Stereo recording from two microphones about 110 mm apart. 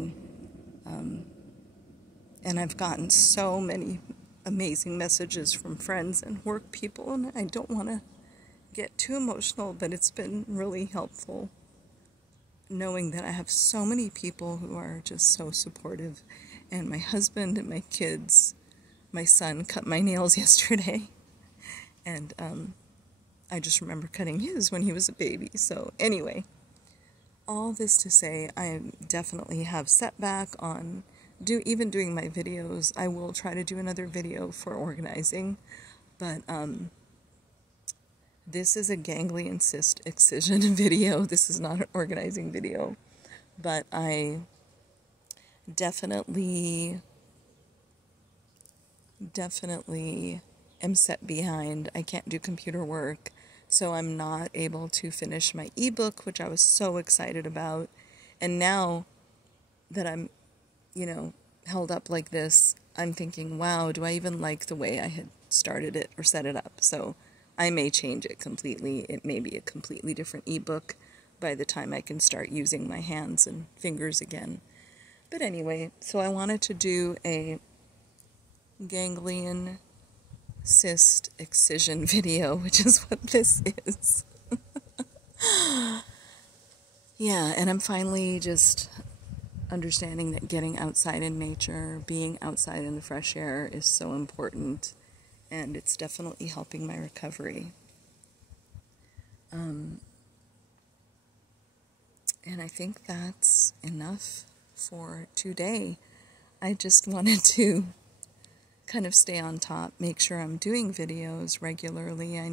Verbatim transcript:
Um, and I've gotten so many amazing messages from friends and work people, and I don't want to get too emotional, but it's been really helpful knowing that I have so many people who are just so supportive. And my husband and my kids, my son cut my nails yesterday, and um, I just remember cutting his when he was a baby. So anyway, all this to say, I definitely have setback on do even doing my videos. I will try to do another video for organizing, but um, this is a ganglion cyst excision video. This is not an organizing video, but I definitely, definitely am set behind. I can't do computer work, so I'm not able to finish my ebook, which I was so excited about. And now that I'm, you know, held up like this, I'm thinking, wow, do I even like the way I had started it or set it up? So I may change it completely. It may be a completely different ebook by the time I can start using my hands and fingers again. But anyway, so I wanted to do a ganglion cyst excision video, which is what this is. Yeah, and I'm finally just understanding that getting outside in nature, being outside in the fresh air is so important, and it's definitely helping my recovery. Um, and I think that's enough for today. I just wanted to kind of stay on top, make sure I'm doing videos regularly. I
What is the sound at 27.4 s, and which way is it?
A woman's voice, 25° left (ahead or behind).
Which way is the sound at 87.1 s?
30° left (ahead or behind).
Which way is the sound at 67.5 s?
30° left (ahead or behind).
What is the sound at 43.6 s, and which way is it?
A woman's voice, 35° left (ahead or behind).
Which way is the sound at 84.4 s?
20° left (ahead or behind).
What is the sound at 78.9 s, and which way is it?
Speech, 35° left (ahead or behind).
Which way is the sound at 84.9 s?
35° left (ahead or behind).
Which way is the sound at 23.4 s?
30° left (ahead or behind).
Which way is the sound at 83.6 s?
25° left (ahead or behind).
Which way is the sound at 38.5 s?
30° left (ahead or behind).